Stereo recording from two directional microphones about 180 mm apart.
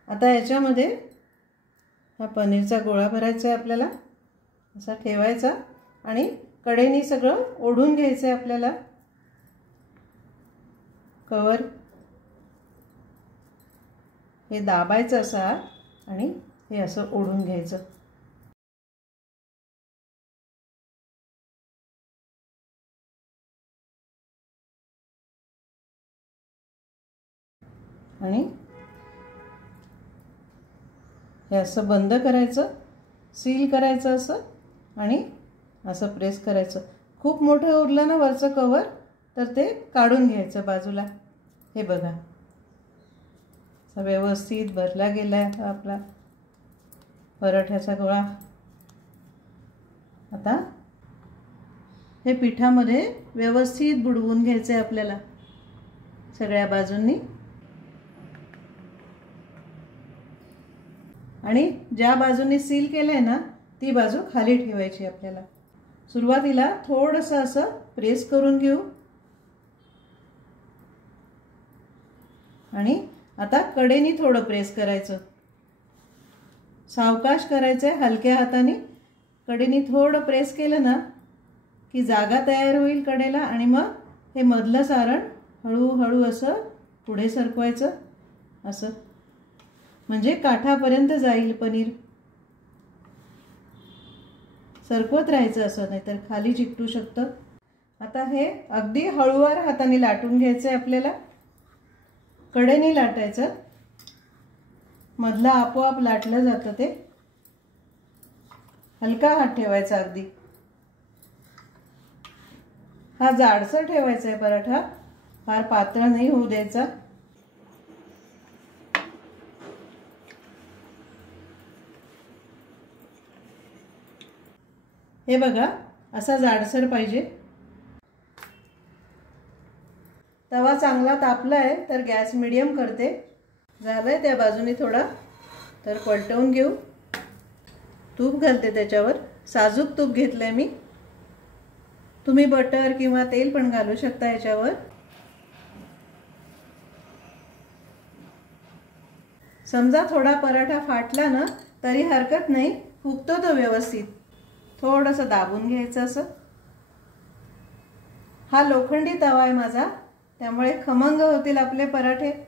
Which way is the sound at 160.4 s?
65° left (ahead or behind).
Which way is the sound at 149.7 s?
70° left (ahead or behind).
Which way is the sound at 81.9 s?
50° left (ahead or behind).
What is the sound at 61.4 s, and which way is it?
A woman's voice, 55° left (ahead or behind).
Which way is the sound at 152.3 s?
75° left (ahead or behind).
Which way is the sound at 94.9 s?
45° left (ahead or behind).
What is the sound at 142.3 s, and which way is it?
A woman's voice, 65° left (ahead or behind).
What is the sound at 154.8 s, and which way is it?
A woman's voice, 70° left (ahead or behind).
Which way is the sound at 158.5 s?
65° left (ahead or behind).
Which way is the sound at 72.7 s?
55° left (ahead or behind).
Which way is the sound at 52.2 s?
55° left (ahead or behind).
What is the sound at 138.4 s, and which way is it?
A woman's voice, 70° left (ahead or behind).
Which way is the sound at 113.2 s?
45° left (ahead or behind).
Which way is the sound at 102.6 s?
45° left (ahead or behind).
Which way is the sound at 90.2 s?
45° left (ahead or behind).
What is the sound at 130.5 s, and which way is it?
A woman's voice, 60° left (ahead or behind).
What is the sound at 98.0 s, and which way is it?
A woman's voice, 50° left (ahead or behind).